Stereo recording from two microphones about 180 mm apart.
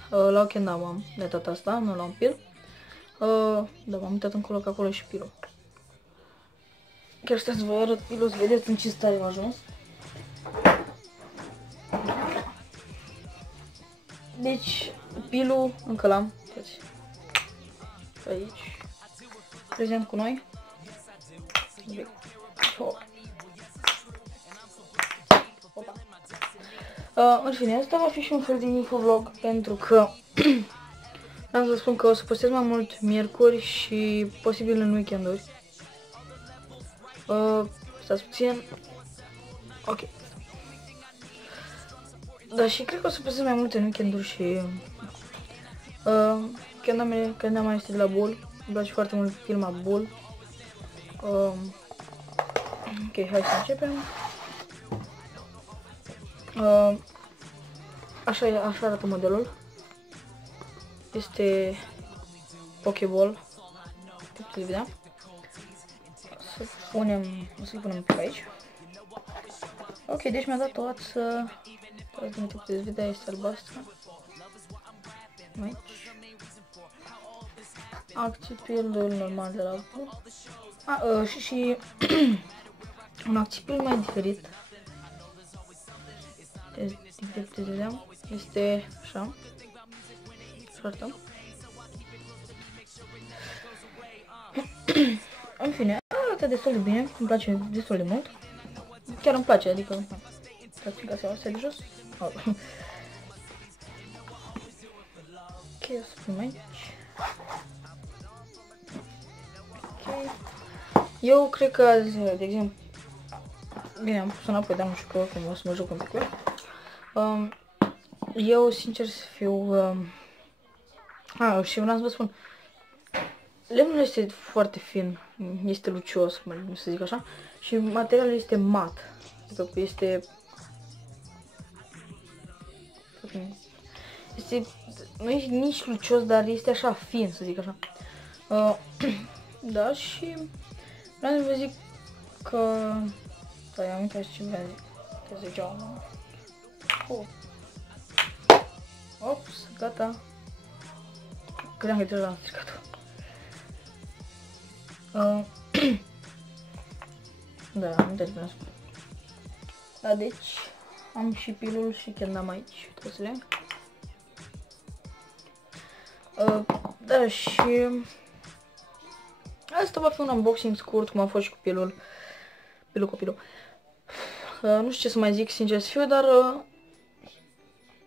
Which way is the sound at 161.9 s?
10° left (ahead or behind).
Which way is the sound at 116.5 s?
Centre (ahead or behind).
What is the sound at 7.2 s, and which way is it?
Speech, 5° right (ahead or behind).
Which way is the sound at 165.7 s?
Centre (ahead or behind).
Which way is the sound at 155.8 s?
Centre (ahead or behind).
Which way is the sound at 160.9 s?
Centre (ahead or behind).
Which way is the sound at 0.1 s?
Centre (ahead or behind).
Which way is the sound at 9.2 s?
30° left (ahead or behind).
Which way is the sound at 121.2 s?
Centre (ahead or behind).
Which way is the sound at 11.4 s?
Centre (ahead or behind).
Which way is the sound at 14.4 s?
10° left (ahead or behind).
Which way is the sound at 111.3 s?
Centre (ahead or behind).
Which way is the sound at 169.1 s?
Centre (ahead or behind).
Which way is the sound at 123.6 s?
Centre (ahead or behind).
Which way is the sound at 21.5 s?
Centre (ahead or behind).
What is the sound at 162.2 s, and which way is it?
Music, centre (ahead or behind).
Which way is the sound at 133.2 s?
Centre (ahead or behind).